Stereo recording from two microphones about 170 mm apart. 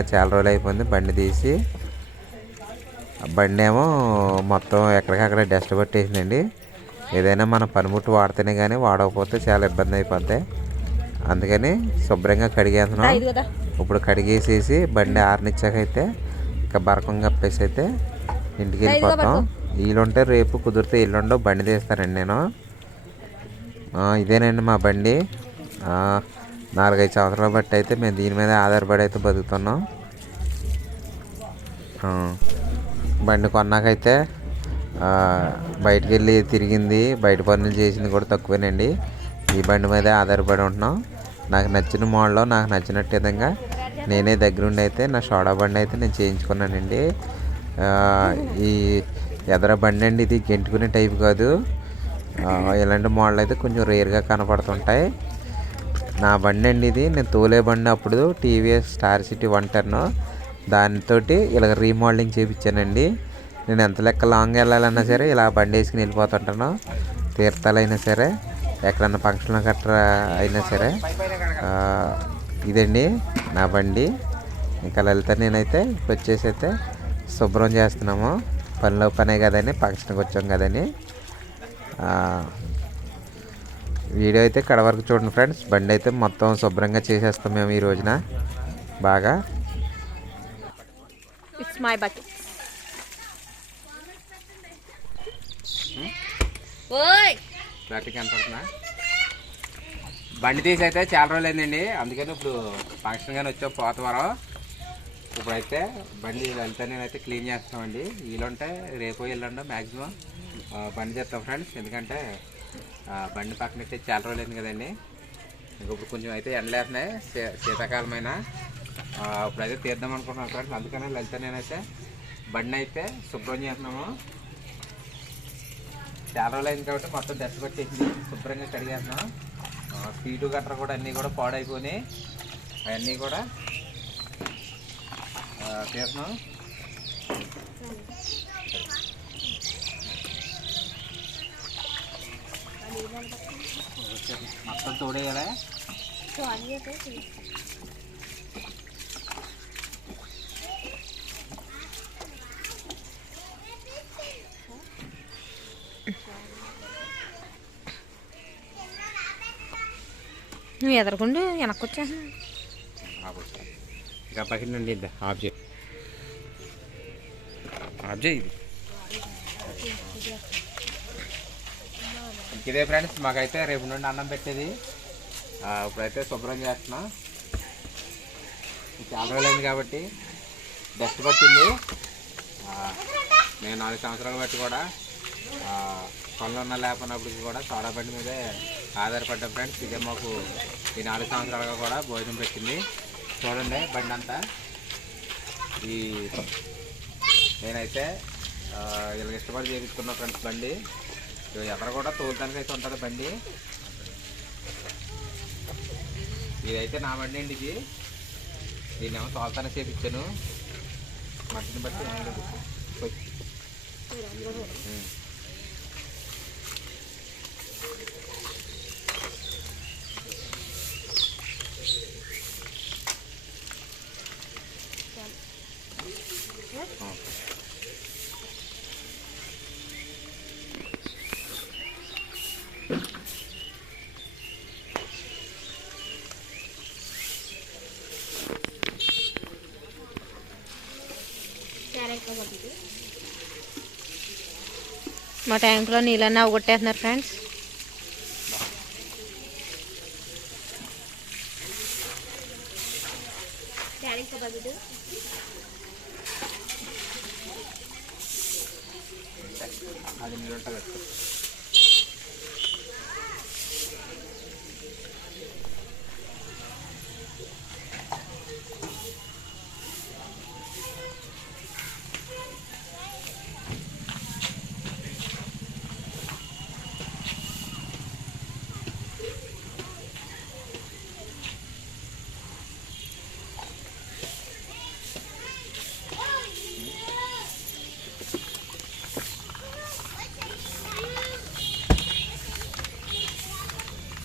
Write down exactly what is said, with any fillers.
చాలా రోజులు అయిపోయింది బండి తీసి. బండి ఏమో మొత్తం ఎక్కడికక్కడ డస్ట్ పట్టేసిందండి. ఏదైనా మన పనిముట్టు వాడితేనే కానీ వాడకపోతే చాలా ఇబ్బంది అయిపోద్ది. అందుకని శుభ్రంగా కడిగేస్తున్నాం. ఇప్పుడు కడిగేసేసి బండి ఆరనిచ్చాకైతే ఇంకా బరకం కప్పేసి అయితే ఇంటికి వెళ్ళిపోతాం. వీలుంటే రేపు కుదిరితే ఎల్లుండో బండి తీస్తానండి నేను. ఇదేనండి మా బండి. నాలుగైదు సంవత్సరాల బట్టి అయితే మేము దీని మీద ఆధారపడి అయితే బతుకుతున్నాం. బండి కొన్నాకైతే బయటికి వెళ్ళి తిరిగింది, బయట పనులు చేసింది కూడా తక్కువేనండి. ఈ బండి మీదే ఆధారపడి ఉంటున్నాం. నాకు నచ్చిన మోడల్లో నాకు నచ్చినట్టు విధంగా నేనే దగ్గరుండి అయితే నా సోడా బండి అయితే నేను చేయించుకున్నానండి. ఈ ఎదర బండి అండి, ఇది గెంటుకునే టైప్ కాదు. ఇలాంటి మోడల్ అయితే కొంచెం రేర్గా కనపడుతుంటాయి. నా బండి అండి ఇది. నేను తోలే బండి అప్పుడు TVS star city one ten, దానితో ఇలా రీమోడలింగ్ చేయించానండి. నేను ఎంత లెక్క లాంగ్ వెళ్ళాలన్నా సరే ఇలా బండి వేసుకుని వెళ్ళిపోతుంటాను. తీర్థాలైనా సరే, ఎక్కడన్నా ఫంక్షన్లో గట్రా అయినా సరే. ఇదండి నా బండి. ఇంకా లలిత నేనైతే వచ్చేసి అయితే శుభ్రం చేస్తున్నాము. పనిలో పనే కదని, ఫంక్షన్కి వచ్చాం కదని. వీడియో అయితే ఇక్కడ వరకు చూడండి ఫ్రెండ్స్. బండి అయితే మొత్తం శుభ్రంగా చేసేస్తాం మేము ఈ రోజున బాగా. It's my bucket. ఓయ్ ట్రాఫిక్ కనపడుతుందా? బండి తీసి అయితే చాలా రోజులు అయిందండి. అందుకని ఇప్పుడు ఫంక్షన్ కానీ వచ్చాం పోత వారం. ఇప్పుడైతే బండి వెళ్తే నేనైతే క్లీన్ చేస్తామండి. వీలుంటే రేపు వెళ్ళండి మ్యాక్సిమం బండి చేస్తాం ఫ్రెండ్స్. ఎందుకంటే బండి పక్కన అయితే చాలా రోజులు అయింది కదండి. ఇంకొప్పుడు కొంచెం అయితే ఎండలేస్తున్నాయి శీతాకాలమైన. ఇప్పుడైతే తీద్దాం అనుకుంటున్నాను ఫ్రెండ్స్. అందుకనే లలిత నేనైతే బండి అయితే శుభ్రం చేస్తున్నాము. చాలా రోజులు అయింది కాబట్టి మొత్తం డస్ట్ కొట్టేసింది. శుభ్రంగా కడిగేస్తున్నాం. సీటు గట్రా కూడా అన్నీ కూడా పాడైపోయినాయి. అవన్నీ కూడా తీస్తున్నాం. మొత్తం తోడేయాలి. నువ్వు ఎదరకుండా వెనక్కి వచ్చేసా ఇంకా బకెట్ నుండి ఇద్దా ఆఫ్ చేయి ఆఫ్ చేయి ఇదే ఫ్రెండ్స్. మాకైతే రేపు నుండి అన్నం పెట్టేది. ఇప్పుడైతే శుభ్రం చేస్తున్నాం. చాలా రోజులైంది కాబట్టి డస్ట్ పట్టింది. నేను నాలుగు సంవత్సరాలు బట్టి కూడా పనులు ఉన్న లేకపోయినప్పటికీ కూడా సోడా బండి మీదే ఆధారపడ్డాం ఫ్రెండ్స్. ఇదే మాకు ఈ నాలుగు సంవత్సరాలుగా కూడా భోజనం పెట్టింది. చూడండి బండి అంతా. ఈ నేనైతే ఇలా ఇష్టపడి చేయించుకున్నా ఫ్రెండ్స్ బండి. ఎవరు కూడా తోలుతానికి అయితే ఉంటుంది బండి. ఇదైతే నా బండి అండి. ఇది దీన్ని ఏమో తోలుతానే చేయించాను. మట్టిని బట్టి మా ట్యాంక్లో నీళ్ళన్నీ అవగొట్టేస్తున్నారు ఫ్రెండ్స్.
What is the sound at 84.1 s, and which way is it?
Speech, 15° right (ahead or behind).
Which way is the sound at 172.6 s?
Centre (ahead or behind).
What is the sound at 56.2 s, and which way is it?
Speech, 15° right (ahead or behind).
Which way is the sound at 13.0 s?
20° left (ahead or behind).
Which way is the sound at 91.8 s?
Centre (ahead or behind).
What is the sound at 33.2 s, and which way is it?
Speech, 30° right (ahead or behind).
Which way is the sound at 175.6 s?
5° left (ahead or behind).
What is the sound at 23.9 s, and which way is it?
Speech, 20° right (ahead or behind).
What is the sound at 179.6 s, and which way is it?
Speech, 10° left (ahead or behind).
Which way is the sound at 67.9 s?
20° right (ahead or behind).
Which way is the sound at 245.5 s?
5° right (ahead or behind).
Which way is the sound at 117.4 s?
Centre (ahead or behind).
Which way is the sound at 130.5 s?
Centre (ahead or behind).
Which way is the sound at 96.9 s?
20° left (ahead or behind).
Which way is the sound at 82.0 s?
15° right (ahead or behind).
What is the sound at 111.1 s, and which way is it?
Speech, centre (ahead or behind).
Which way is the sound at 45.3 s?
15° right (ahead or behind).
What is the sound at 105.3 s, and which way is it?
Speech, 10° left (ahead or behind).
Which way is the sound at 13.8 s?
15° right (ahead or behind).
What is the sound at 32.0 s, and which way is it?
Speech, 10° right (ahead or behind).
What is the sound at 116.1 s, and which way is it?
Speech, 5° right (ahead or behind).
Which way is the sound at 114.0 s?
Centre (ahead or behind).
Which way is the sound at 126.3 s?
5° left (ahead or behind).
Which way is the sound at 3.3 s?
15° right (ahead or behind).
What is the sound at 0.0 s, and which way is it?
Speech, 20° right (ahead or behind).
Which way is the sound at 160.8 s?
10° left (ahead or behind).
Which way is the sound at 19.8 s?
20° right (ahead or behind).